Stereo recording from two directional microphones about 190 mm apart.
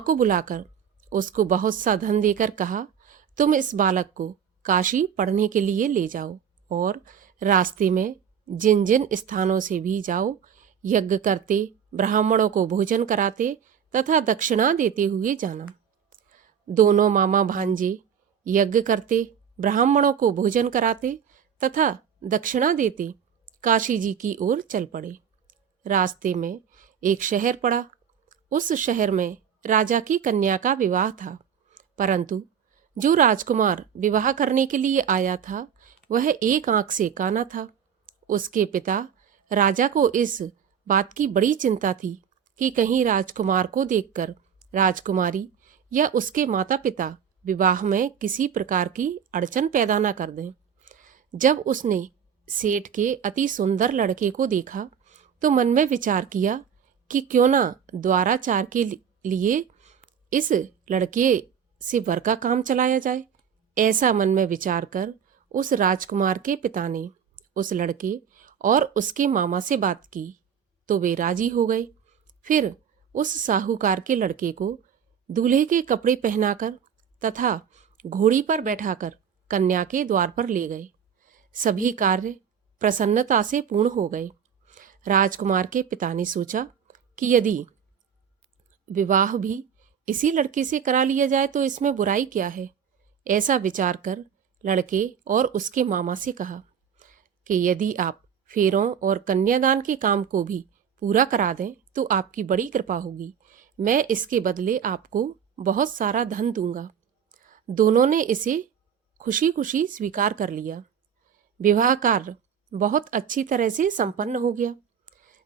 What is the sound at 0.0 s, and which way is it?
A woman's voice, 45° right (ahead or behind).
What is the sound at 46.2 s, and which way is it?
A woman's voice, 45° right (ahead or behind).